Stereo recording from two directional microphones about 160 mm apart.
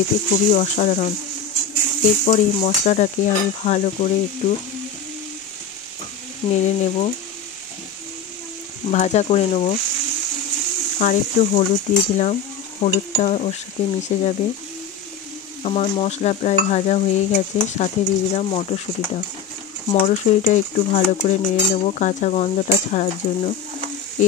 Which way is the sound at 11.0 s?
55° left (ahead or behind).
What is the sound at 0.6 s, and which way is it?
Sizzle, 50° left (ahead or behind).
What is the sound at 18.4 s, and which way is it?
Speech, 45° left (ahead or behind).